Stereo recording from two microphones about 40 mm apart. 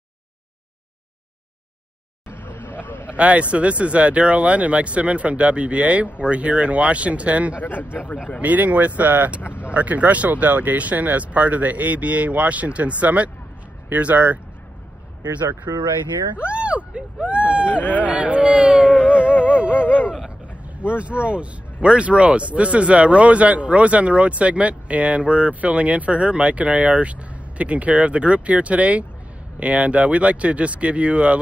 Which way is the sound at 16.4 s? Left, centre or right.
Right.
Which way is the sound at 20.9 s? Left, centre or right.
Right.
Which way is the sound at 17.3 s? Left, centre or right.
Right.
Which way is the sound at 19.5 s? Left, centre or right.
Right.